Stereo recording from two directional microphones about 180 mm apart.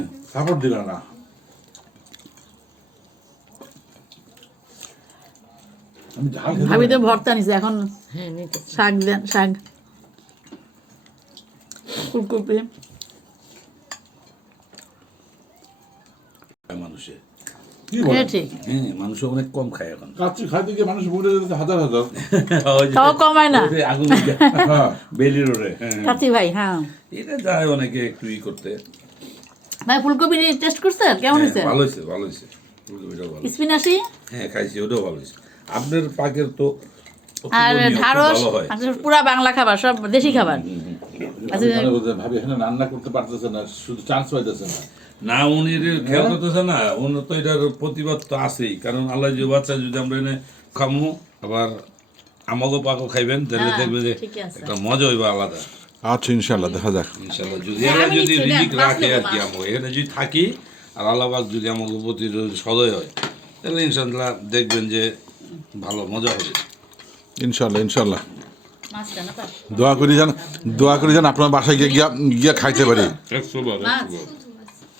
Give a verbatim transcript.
Support দিল না। আমি তো ভর্তা নিছি, এখন শাক দেন, শাক ফুলকপি। মানুষে মানুষ অনেক কম খায় এখন, কাচ্চি খাইতে গিয়ে মানুষ মরে যেতে হাজার হাজার, তাও কমায় না আগুন বেলি রোডে কাচ্চি ভাই। হ্যাঁ এটা যায় অনেকে একটু ই করতে। ভাই ফুলকপি টেস্ট করছেন কেমন হয়েছে? ভালো হয়েছে, ভালো হয়েছে ফুলকপিটা ভালো। স্পিনাচি হ্যাঁ খাইছি, ওটাও ভালো হয়েছে। আপনার পাকের তো আর ঢাড়স পুরা বাংলা খাবার, সব দেশি খাবার। ভাবি এখানে রান্না করতে পারতেছে না, শুধু চান্স পাইতেছে না। না উনি খেয়াল করতেছে না, উনি তো এটার প্রতিবাদ তো আছেই, কারণ আল্লাহ যে বাচ্চা যদি আমরা এনে খামু আবার আমাকেও পাকও খাইবেন, তাহলে দেখবেন যে একটা মজা হইবে আলাদা। আচ্ছা ইনশাল্লাহ দেখা যাক, ইনশাল্লাহ যদি আল্লাহ যদি রিজিক রাখে আর কি, আমরা এখানে যদি থাকি আর আল্লাহ পাক যদি আমাকে প্রতি সদয় হয়, তাহলে ইনশাল্লাহ দেখবেন যে ভালো মজা হবে ইনশাল্লাহ। ইনশাল্লাহ দোয়া করি যান, দোয়া করি যান আপনার বাসায় গিয়ে গিয়া গিয়া খাইতে পারি।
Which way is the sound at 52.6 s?
40° right (ahead or behind).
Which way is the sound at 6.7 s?
5° right (ahead or behind).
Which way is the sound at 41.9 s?
30° right (ahead or behind).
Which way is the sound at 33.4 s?
10° left (ahead or behind).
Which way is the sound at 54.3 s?
5° right (ahead or behind).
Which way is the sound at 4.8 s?
10° right (ahead or behind).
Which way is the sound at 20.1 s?
30° right (ahead or behind).